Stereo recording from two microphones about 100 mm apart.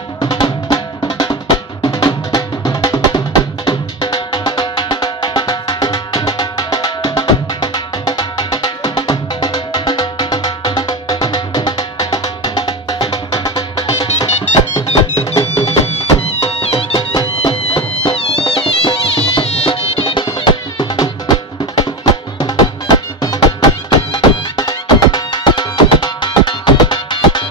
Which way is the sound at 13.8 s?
35° left (ahead or behind).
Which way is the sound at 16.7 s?
50° left (ahead or behind).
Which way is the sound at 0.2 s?
45° left (ahead or behind).